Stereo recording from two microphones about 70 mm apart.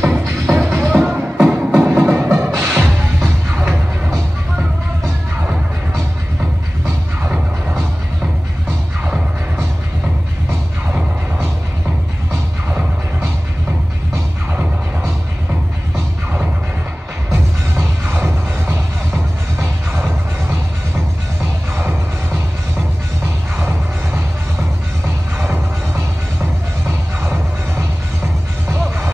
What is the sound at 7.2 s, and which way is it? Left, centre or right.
Music, centre.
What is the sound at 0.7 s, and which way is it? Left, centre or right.
Music, right.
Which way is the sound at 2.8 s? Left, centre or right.
Centre.